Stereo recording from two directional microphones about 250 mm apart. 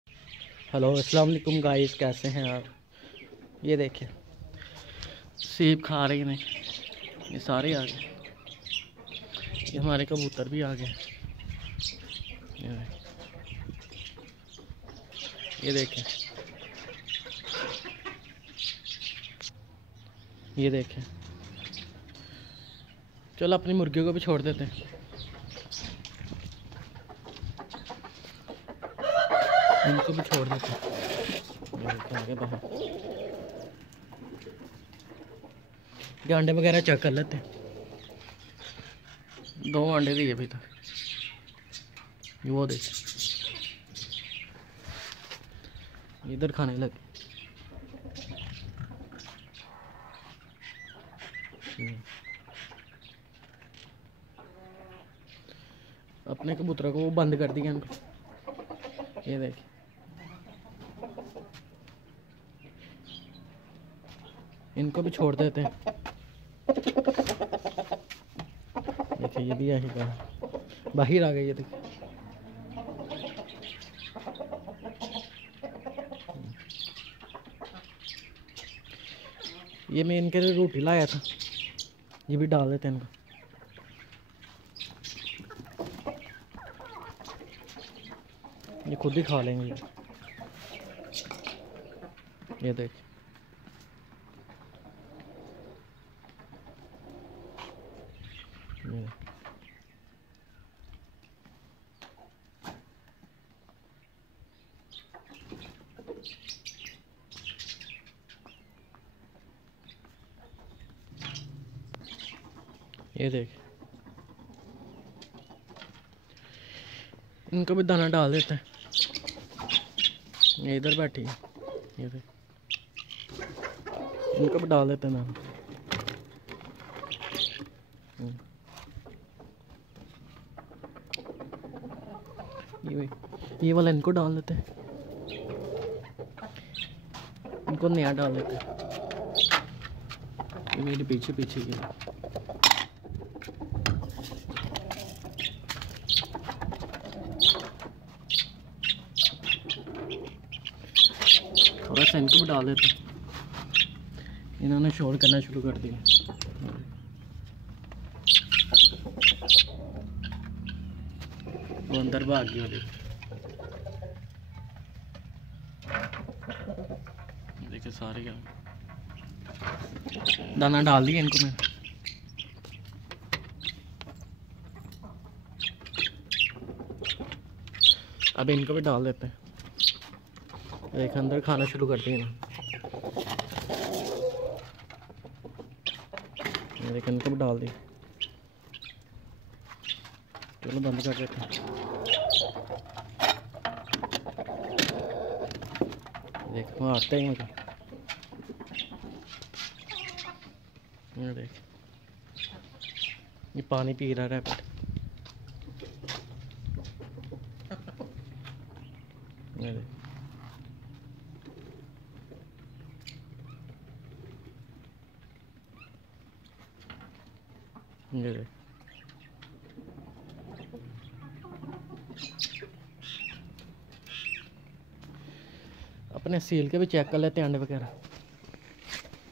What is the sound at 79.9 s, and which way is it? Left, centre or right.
Speech, right.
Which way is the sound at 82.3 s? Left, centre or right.
Right.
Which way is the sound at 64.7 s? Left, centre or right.
Right.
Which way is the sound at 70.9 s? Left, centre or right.
Centre.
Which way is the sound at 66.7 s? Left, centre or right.
Right.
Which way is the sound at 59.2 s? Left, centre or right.
Centre.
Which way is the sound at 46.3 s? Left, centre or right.
Right.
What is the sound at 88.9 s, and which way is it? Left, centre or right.
Speech, right.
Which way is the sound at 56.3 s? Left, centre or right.
Right.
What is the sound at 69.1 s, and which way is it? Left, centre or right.
Speech, centre.